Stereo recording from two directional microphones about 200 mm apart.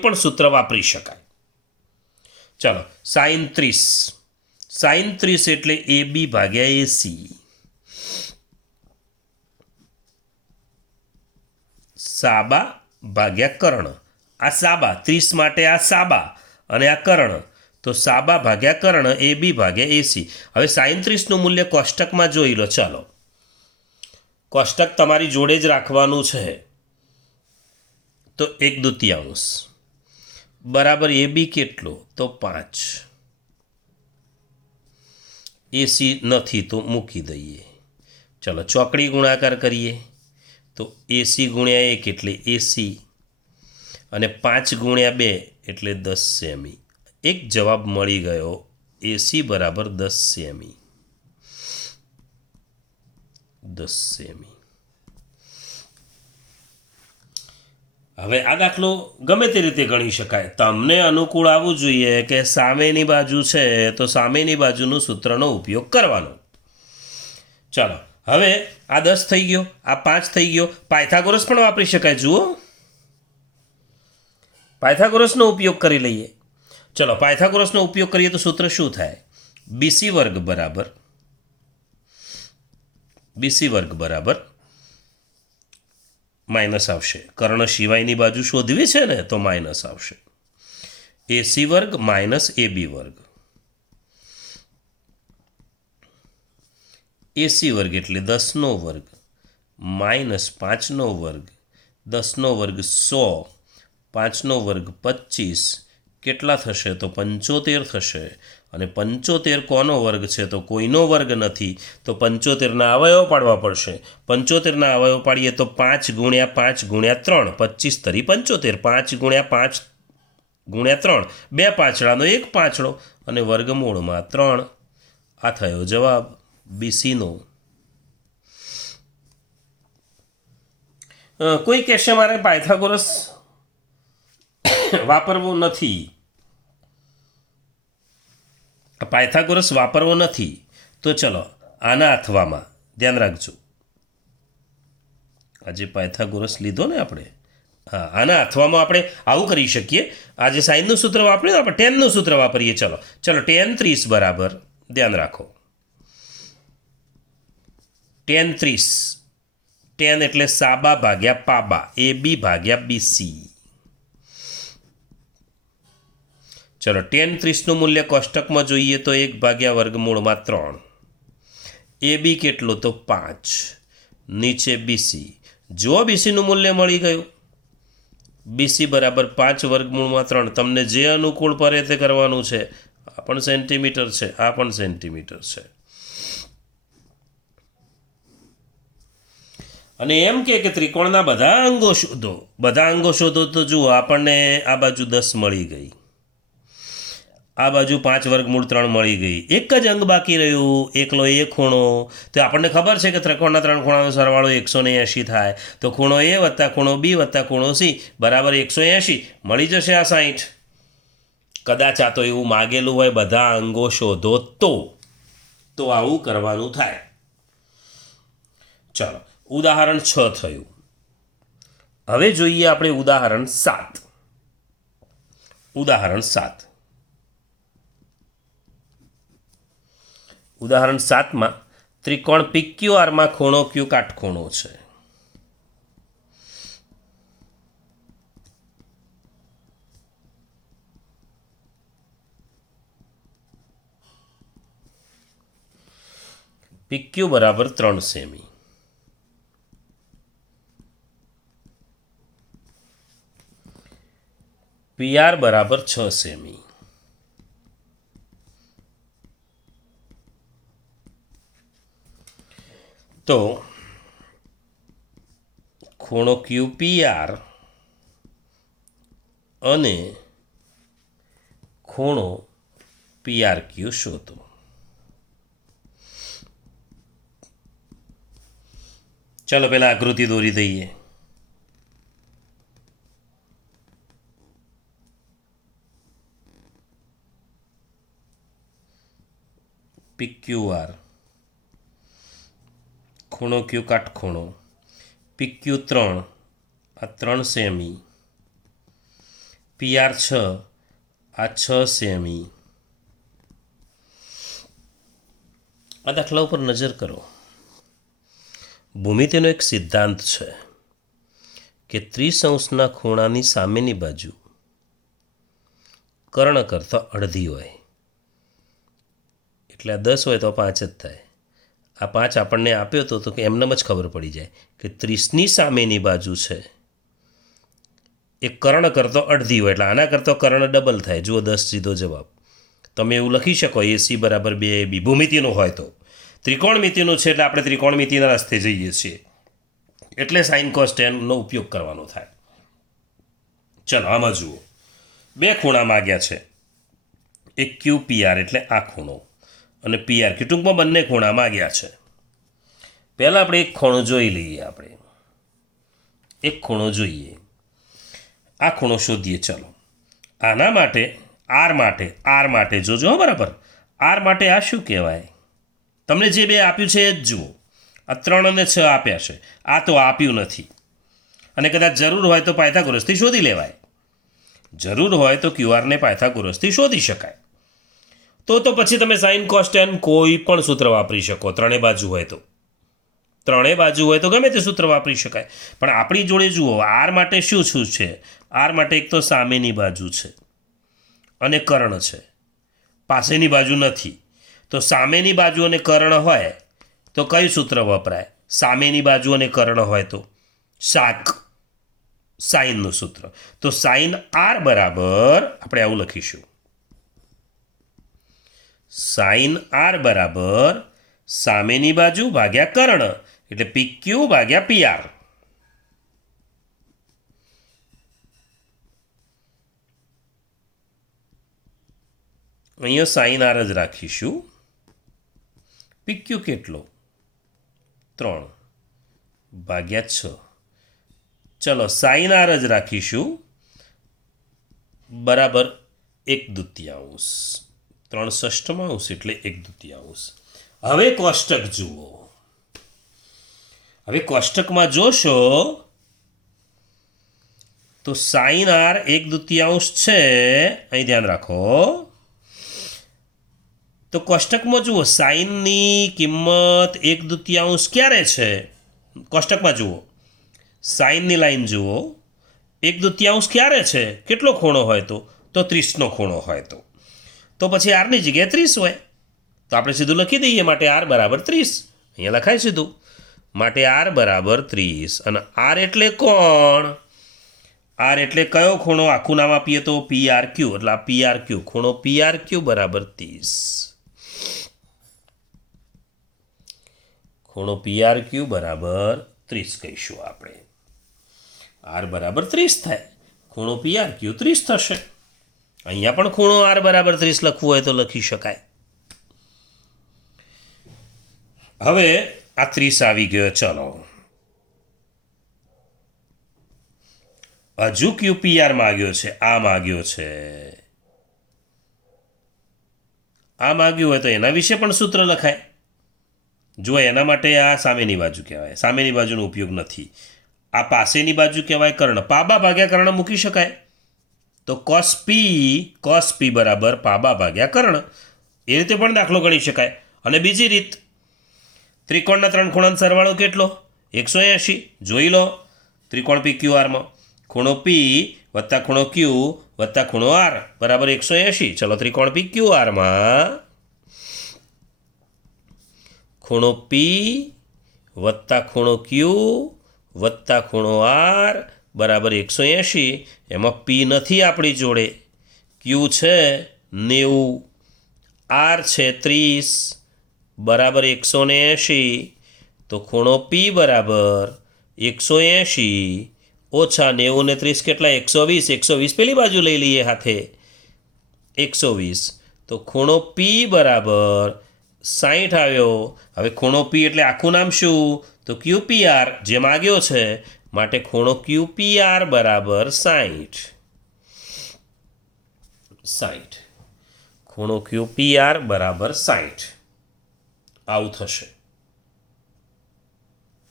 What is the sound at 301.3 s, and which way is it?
Speech, 45° left (ahead or behind).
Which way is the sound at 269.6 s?
45° left (ahead or behind).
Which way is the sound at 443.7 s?
25° left (ahead or behind).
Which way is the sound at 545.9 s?
40° left (ahead or behind).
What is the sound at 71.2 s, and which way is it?
Speech, 45° left (ahead or behind).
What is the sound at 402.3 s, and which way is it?
A man's voice, 45° left (ahead or behind).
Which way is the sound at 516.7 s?
40° left (ahead or behind).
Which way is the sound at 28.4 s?
50° left (ahead or behind).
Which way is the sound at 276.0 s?
45° left (ahead or behind).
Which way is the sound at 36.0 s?
45° left (ahead or behind).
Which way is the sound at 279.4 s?
40° left (ahead or behind).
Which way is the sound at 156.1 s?
50° left (ahead or behind).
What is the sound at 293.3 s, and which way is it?
Speech, 50° left (ahead or behind).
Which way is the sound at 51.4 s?
50° left (ahead or behind).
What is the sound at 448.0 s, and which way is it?
Speech, 45° left (ahead or behind).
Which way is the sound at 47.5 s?
50° left (ahead or behind).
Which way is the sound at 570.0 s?
40° left (ahead or behind).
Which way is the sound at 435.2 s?
40° left (ahead or behind).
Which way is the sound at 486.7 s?
30° left (ahead or behind).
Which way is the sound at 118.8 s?
40° left (ahead or behind).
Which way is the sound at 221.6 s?
5° left (ahead or behind).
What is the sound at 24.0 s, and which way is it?
Speech, 30° left (ahead or behind).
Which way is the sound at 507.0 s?
40° left (ahead or behind).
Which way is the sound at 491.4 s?
25° left (ahead or behind).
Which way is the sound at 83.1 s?
50° left (ahead or behind).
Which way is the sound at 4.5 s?
50° left (ahead or behind).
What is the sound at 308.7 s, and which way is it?
Speech, 50° left (ahead or behind).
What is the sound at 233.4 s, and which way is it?
Speech, 40° left (ahead or behind).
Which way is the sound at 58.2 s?
30° left (ahead or behind).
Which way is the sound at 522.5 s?
40° left (ahead or behind).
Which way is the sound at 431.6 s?
40° left (ahead or behind).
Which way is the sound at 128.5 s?
50° left (ahead or behind).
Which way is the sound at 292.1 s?
45° left (ahead or behind).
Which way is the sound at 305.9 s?
30° left (ahead or behind).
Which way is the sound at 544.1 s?
40° left (ahead or behind).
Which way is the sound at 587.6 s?
5° left (ahead or behind).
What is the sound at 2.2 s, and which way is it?
Speech, 35° left (ahead or behind).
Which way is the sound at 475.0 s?
45° left (ahead or behind).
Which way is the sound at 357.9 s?
40° left (ahead or behind).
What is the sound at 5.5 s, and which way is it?
Speech, 50° left (ahead or behind).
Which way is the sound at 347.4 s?
45° left (ahead or behind).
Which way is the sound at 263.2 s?
35° left (ahead or behind).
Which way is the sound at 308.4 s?
50° left (ahead or behind).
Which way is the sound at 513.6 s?
40° left (ahead or behind).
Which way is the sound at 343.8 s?
35° left (ahead or behind).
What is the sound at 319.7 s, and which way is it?
Speech, 45° left (ahead or behind).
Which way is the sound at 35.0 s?
45° left (ahead or behind).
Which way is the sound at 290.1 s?
50° left (ahead or behind).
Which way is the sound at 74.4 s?
15° left (ahead or behind).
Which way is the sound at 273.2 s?
45° left (ahead or behind).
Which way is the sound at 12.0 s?
50° left (ahead or behind).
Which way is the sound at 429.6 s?
40° left (ahead or behind).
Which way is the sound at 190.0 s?
30° left (ahead or behind).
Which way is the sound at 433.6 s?
45° left (ahead or behind).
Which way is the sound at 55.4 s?
40° left (ahead or behind).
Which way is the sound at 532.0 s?
40° left (ahead or behind).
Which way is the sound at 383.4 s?
35° left (ahead or behind).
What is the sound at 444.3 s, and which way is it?
Speech, 30° left (ahead or behind).